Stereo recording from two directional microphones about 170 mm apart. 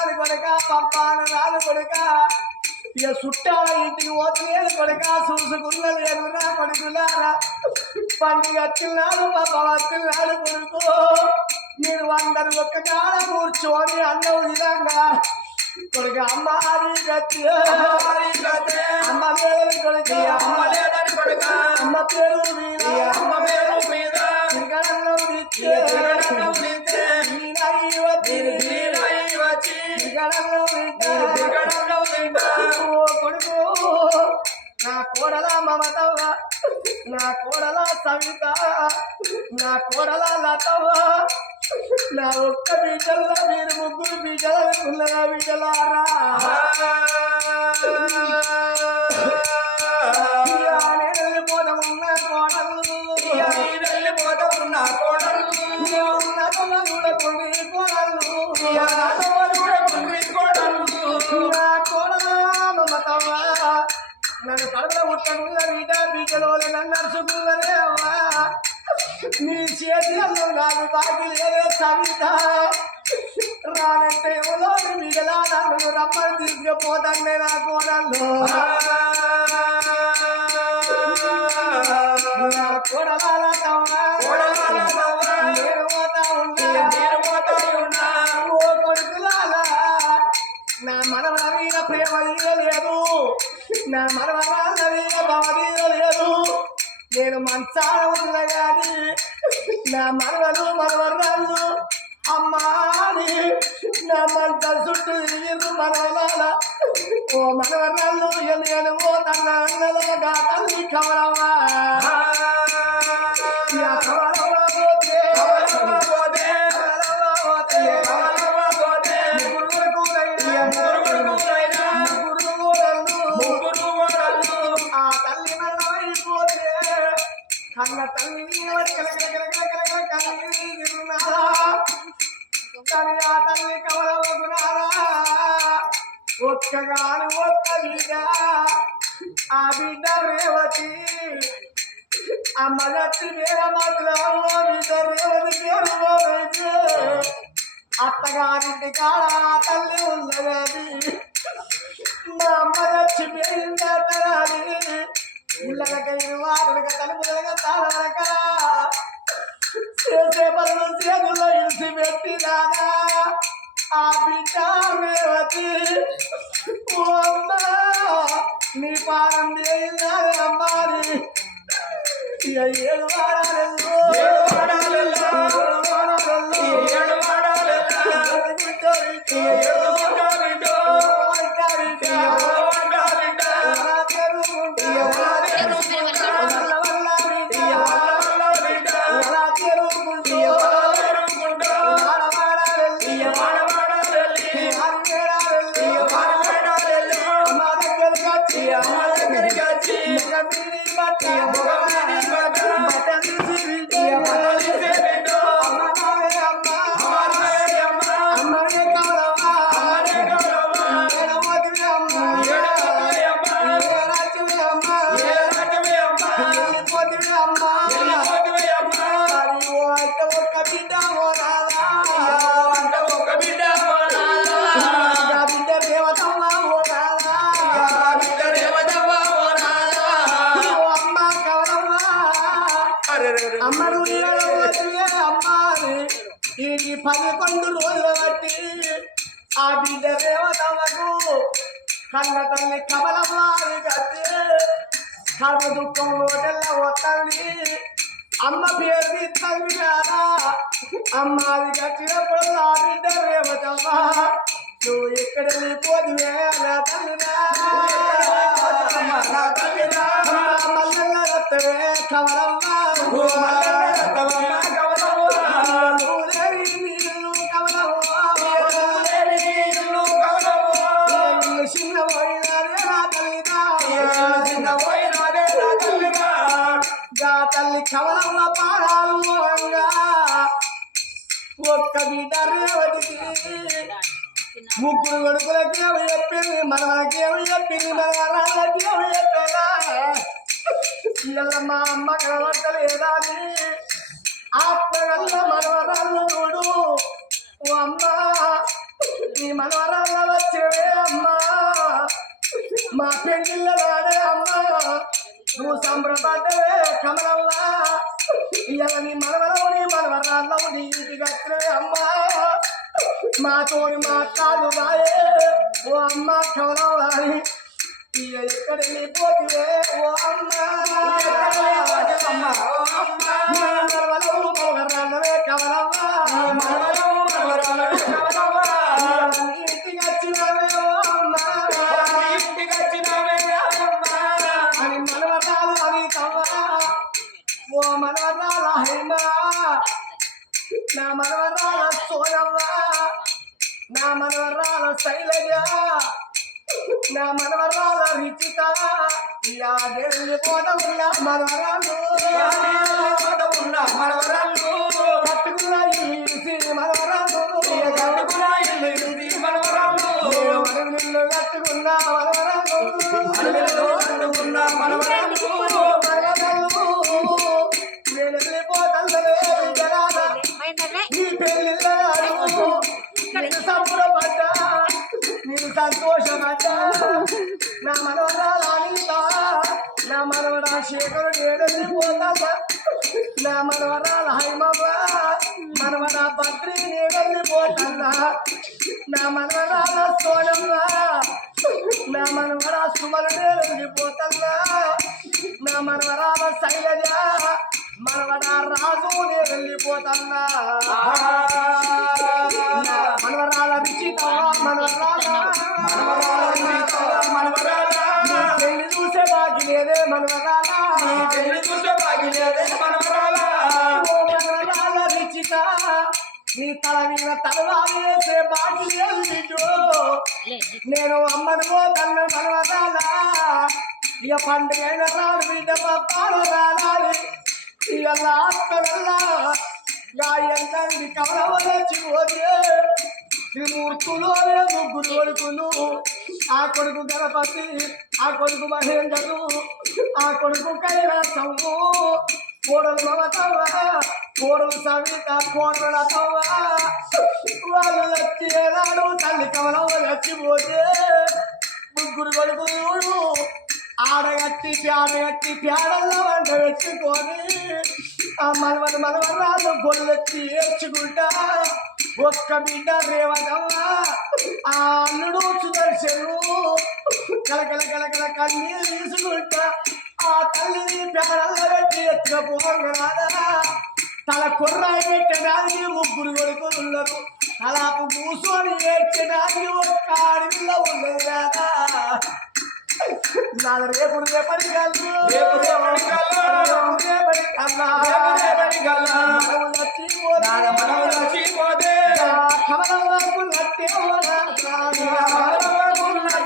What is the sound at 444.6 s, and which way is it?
Music, 20° right (ahead or behind).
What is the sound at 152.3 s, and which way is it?
Music, 20° right (ahead or behind).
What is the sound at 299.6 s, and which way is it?
Music, 20° right (ahead or behind).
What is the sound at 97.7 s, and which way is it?
Music, 20° right (ahead or behind).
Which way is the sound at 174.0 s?
20° right (ahead or behind).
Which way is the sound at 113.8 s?
20° right (ahead or behind).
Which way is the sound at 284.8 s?
20° right (ahead or behind).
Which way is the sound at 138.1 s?
20° right (ahead or behind).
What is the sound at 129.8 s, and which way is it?
Music, 20° right (ahead or behind).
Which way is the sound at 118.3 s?
20° right (ahead or behind).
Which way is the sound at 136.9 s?
20° right (ahead or behind).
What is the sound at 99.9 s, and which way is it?
Music, 25° right (ahead or behind).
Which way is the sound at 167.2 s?
20° right (ahead or behind).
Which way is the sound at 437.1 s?
20° right (ahead or behind).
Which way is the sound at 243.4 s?
20° right (ahead or behind).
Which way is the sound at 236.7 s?
25° right (ahead or behind).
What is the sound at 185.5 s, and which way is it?
Music, 55° right (ahead or behind).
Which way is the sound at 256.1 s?
20° right (ahead or behind).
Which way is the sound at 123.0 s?
20° right (ahead or behind).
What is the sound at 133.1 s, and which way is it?
Music, 20° right (ahead or behind).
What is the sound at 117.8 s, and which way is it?
Music, 20° right (ahead or behind).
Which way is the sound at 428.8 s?
20° right (ahead or behind).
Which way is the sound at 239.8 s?
20° right (ahead or behind).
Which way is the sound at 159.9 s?
20° right (ahead or behind).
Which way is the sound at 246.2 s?
20° right (ahead or behind).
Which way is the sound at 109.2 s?
20° right (ahead or behind).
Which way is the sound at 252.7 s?
20° right (ahead or behind).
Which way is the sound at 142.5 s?
20° right (ahead or behind).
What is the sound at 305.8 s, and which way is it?
Music, 20° right (ahead or behind).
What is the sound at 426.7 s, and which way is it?
Music, 20° right (ahead or behind).